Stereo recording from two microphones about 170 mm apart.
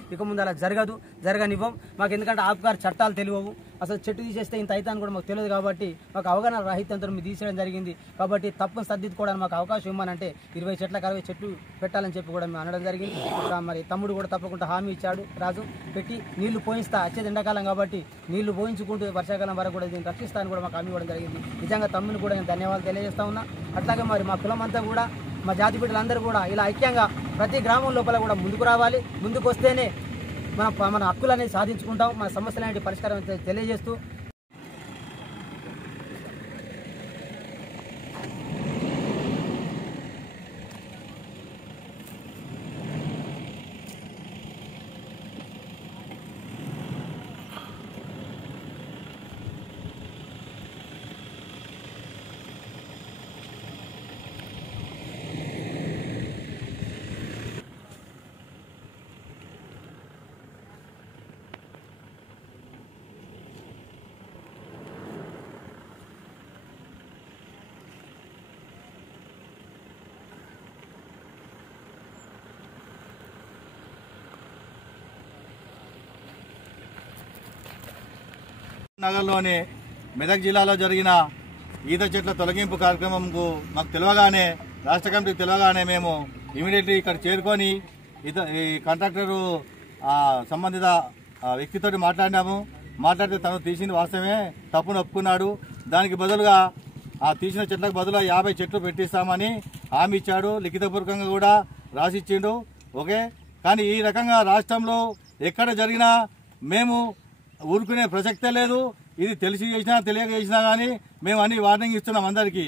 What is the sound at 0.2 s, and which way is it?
A man's voice, 10° right (ahead or behind).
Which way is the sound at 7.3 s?
5° left (ahead or behind).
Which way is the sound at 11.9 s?
20° left (ahead or behind).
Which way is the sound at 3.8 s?
20° left (ahead or behind).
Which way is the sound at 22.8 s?
Centre (ahead or behind).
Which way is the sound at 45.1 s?
55° left (ahead or behind).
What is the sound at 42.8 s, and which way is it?
Vehicle, 55° left (ahead or behind).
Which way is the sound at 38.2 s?
60° left (ahead or behind).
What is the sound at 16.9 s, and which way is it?
Speech, 25° left (ahead or behind).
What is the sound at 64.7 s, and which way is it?
Vehicle, 25° left (ahead or behind).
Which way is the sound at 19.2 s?
25° left (ahead or behind).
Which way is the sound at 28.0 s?
20° left (ahead or behind).